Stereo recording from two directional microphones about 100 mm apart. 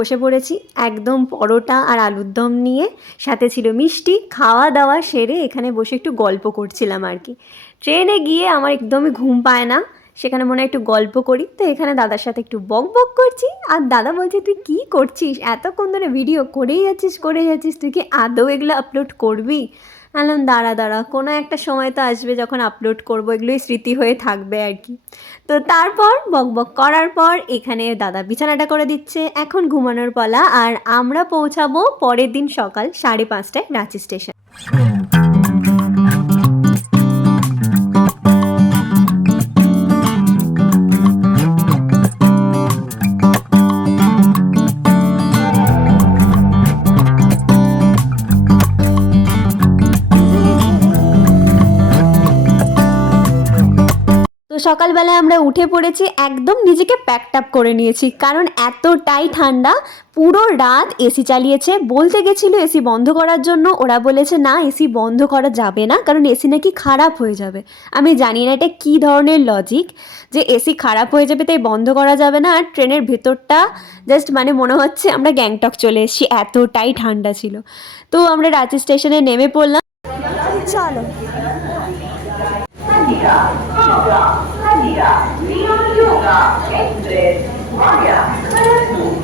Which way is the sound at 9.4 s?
35° left (ahead or behind).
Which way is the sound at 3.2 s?
25° left (ahead or behind).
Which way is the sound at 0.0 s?
40° left (ahead or behind).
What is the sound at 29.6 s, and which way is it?
A woman's voice, 20° left (ahead or behind).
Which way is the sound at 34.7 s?
Centre (ahead or behind).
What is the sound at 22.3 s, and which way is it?
A woman's voice, 30° left (ahead or behind).